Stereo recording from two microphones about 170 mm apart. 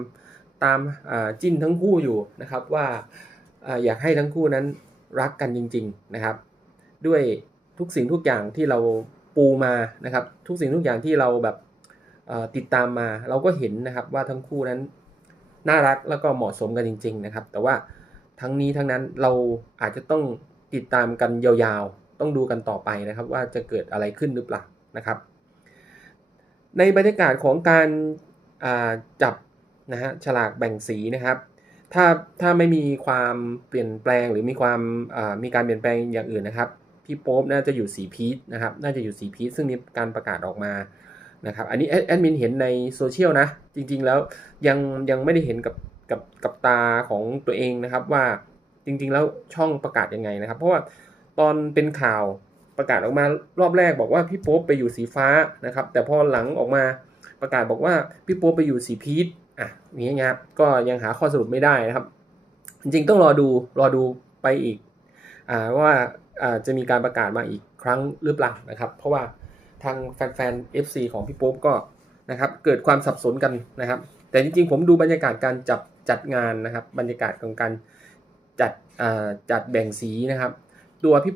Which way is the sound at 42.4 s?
10° left (ahead or behind).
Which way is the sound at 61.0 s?
5° right (ahead or behind).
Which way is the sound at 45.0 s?
Centre (ahead or behind).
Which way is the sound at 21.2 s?
Centre (ahead or behind).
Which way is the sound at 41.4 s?
Centre (ahead or behind).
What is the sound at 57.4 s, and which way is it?
Speech, centre (ahead or behind).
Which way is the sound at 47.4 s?
5° left (ahead or behind).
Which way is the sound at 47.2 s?
10° right (ahead or behind).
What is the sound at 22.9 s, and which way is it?
Speech, centre (ahead or behind).